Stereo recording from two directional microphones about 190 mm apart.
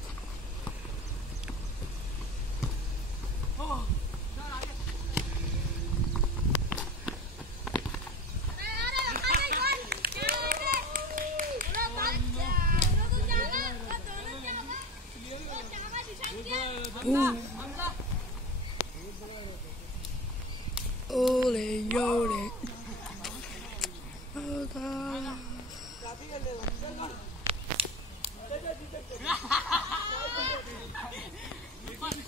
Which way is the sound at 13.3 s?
45° right (ahead or behind).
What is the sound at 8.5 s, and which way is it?
Run, 55° right (ahead or behind).